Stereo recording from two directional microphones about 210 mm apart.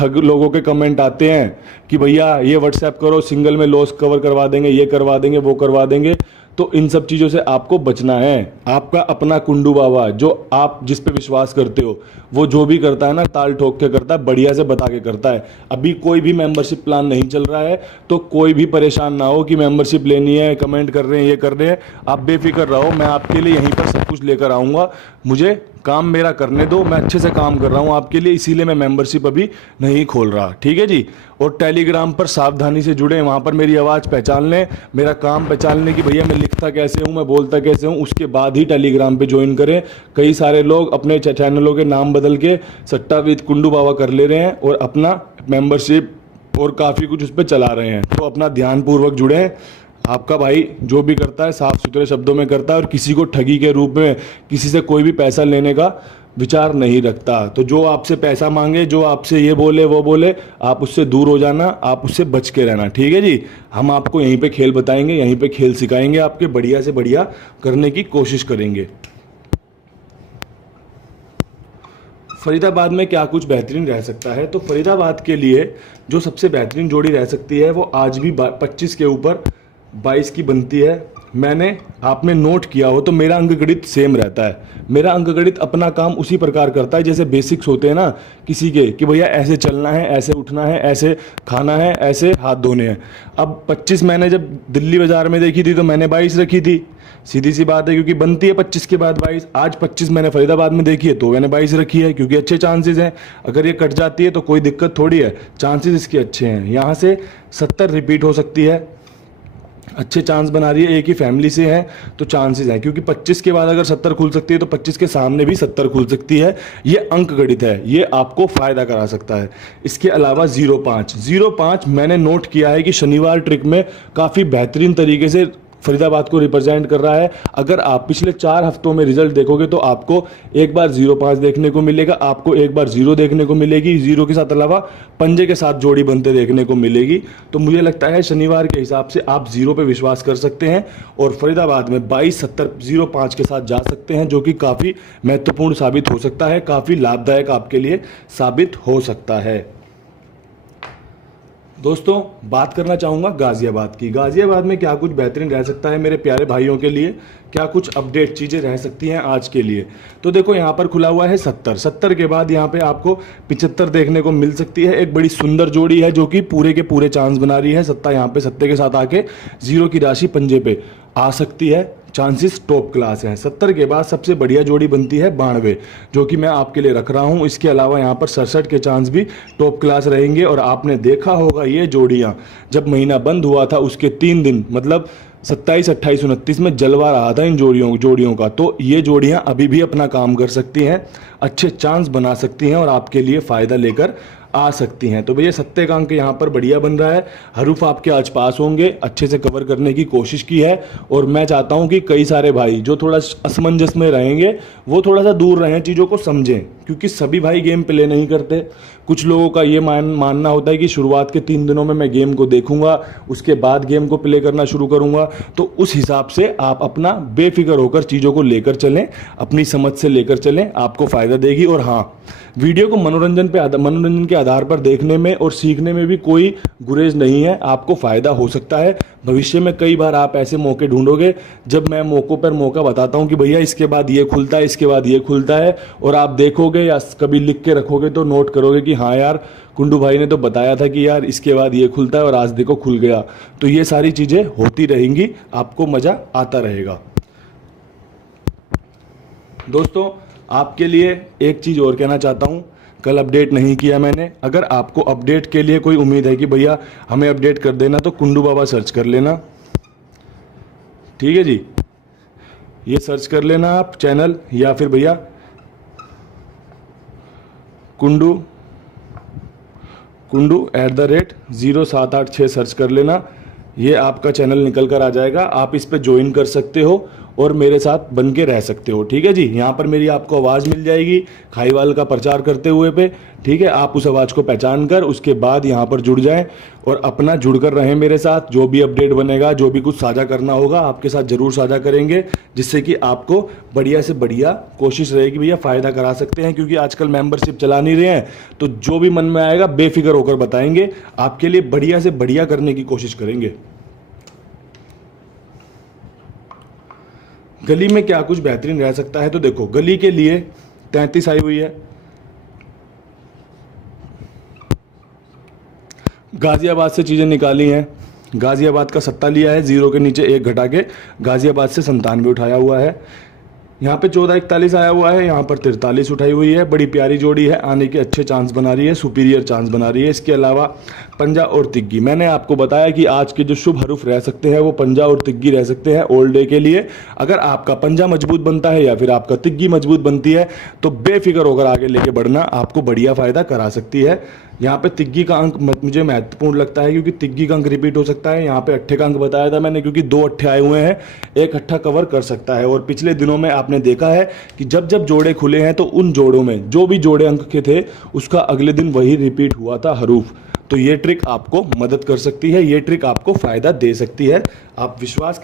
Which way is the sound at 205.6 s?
40° right (ahead or behind).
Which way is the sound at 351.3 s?
30° right (ahead or behind).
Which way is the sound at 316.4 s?
35° right (ahead or behind).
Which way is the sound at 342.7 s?
50° right (ahead or behind).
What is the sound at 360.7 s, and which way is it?
Speech, 45° right (ahead or behind).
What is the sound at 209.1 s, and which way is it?
A man's voice, 35° right (ahead or behind).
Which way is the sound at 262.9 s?
40° right (ahead or behind).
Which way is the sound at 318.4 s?
50° right (ahead or behind).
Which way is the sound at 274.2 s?
45° right (ahead or behind).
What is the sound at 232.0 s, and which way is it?
A man's voice, 20° right (ahead or behind).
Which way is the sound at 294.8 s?
35° right (ahead or behind).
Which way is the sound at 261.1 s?
55° right (ahead or behind).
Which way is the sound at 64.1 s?
35° right (ahead or behind).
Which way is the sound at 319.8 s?
55° right (ahead or behind).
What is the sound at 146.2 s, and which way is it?
Speech, 50° right (ahead or behind).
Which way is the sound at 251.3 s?
40° right (ahead or behind).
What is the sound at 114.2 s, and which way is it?
A man's voice, 55° right (ahead or behind).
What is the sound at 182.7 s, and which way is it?
A man's voice, 35° right (ahead or behind).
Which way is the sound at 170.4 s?
35° right (ahead or behind).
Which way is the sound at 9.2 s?
25° right (ahead or behind).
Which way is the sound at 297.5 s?
35° right (ahead or behind).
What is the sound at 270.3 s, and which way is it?
Speech, 50° right (ahead or behind).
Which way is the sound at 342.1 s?
45° right (ahead or behind).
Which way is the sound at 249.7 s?
50° right (ahead or behind).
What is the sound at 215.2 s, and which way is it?
A man's voice, 50° right (ahead or behind).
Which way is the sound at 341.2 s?
30° right (ahead or behind).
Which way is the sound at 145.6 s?
30° right (ahead or behind).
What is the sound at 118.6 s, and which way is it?
A man's voice, 50° right (ahead or behind).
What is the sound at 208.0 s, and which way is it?
A man's voice, 25° right (ahead or behind).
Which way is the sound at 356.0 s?
30° right (ahead or behind).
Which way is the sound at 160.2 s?
45° right (ahead or behind).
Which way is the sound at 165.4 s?
35° right (ahead or behind).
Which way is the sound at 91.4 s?
35° right (ahead or behind).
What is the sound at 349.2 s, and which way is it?
Speech, 30° right (ahead or behind).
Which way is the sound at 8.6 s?
45° right (ahead or behind).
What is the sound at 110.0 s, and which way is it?
A man's voice, 55° right (ahead or behind).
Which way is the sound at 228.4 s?
40° right (ahead or behind).